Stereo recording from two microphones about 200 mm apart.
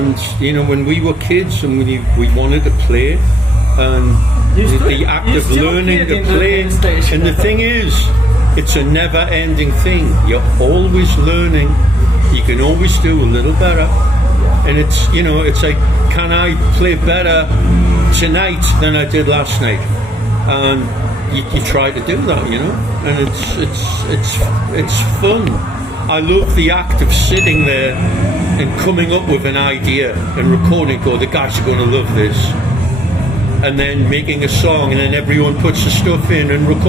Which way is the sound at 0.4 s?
60° right (ahead or behind).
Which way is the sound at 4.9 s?
60° right (ahead or behind).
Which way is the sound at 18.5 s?
65° right (ahead or behind).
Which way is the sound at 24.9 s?
60° right (ahead or behind).